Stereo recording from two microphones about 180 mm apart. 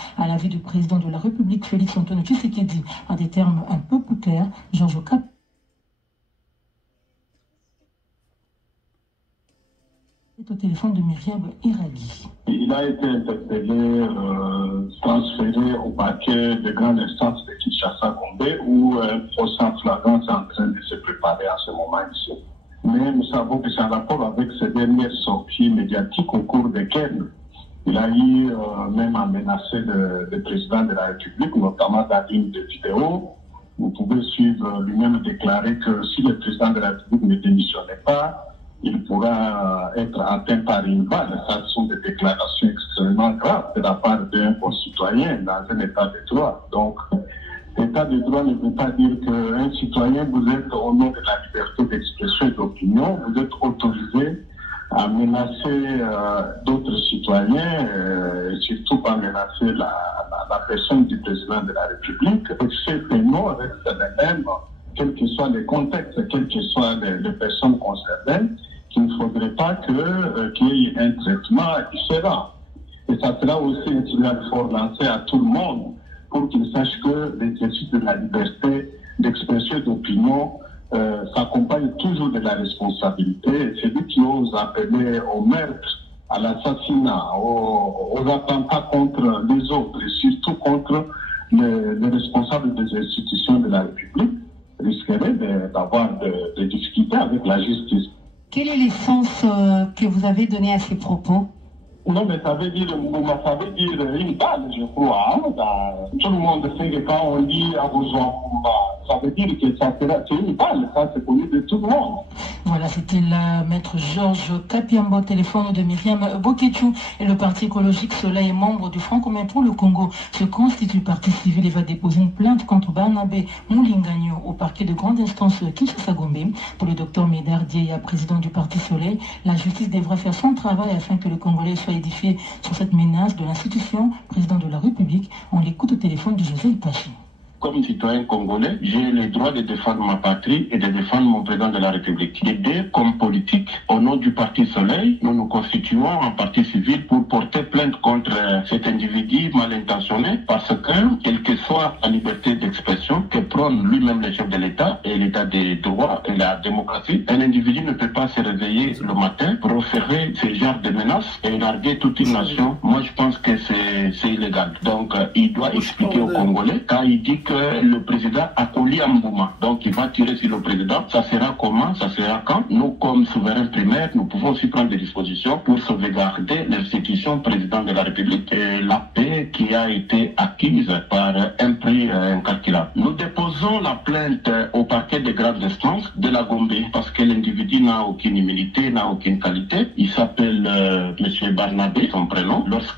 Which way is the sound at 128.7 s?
30° left (ahead or behind).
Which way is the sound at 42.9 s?
30° left (ahead or behind).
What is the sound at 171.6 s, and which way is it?
Speech, 30° left (ahead or behind).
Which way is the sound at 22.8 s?
30° left (ahead or behind).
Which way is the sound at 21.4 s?
30° left (ahead or behind).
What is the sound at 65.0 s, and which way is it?
Speech, 30° left (ahead or behind).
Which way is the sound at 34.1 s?
30° left (ahead or behind).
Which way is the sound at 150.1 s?
30° left (ahead or behind).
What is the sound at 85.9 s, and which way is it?
A man's voice, 30° left (ahead or behind).